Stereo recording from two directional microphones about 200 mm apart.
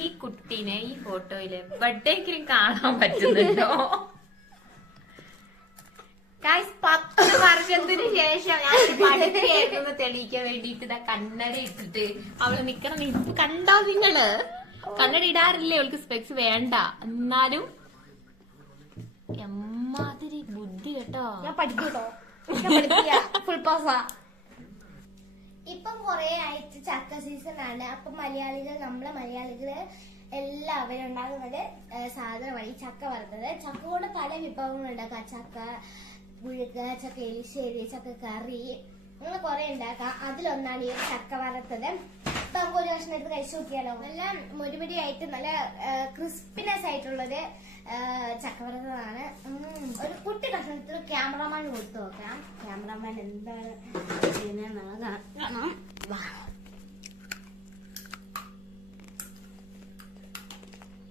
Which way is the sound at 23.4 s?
5° right (ahead or behind).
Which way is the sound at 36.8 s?
15° right (ahead or behind).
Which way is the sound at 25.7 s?
15° right (ahead or behind).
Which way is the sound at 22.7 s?
30° right (ahead or behind).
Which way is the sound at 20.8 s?
25° right (ahead or behind).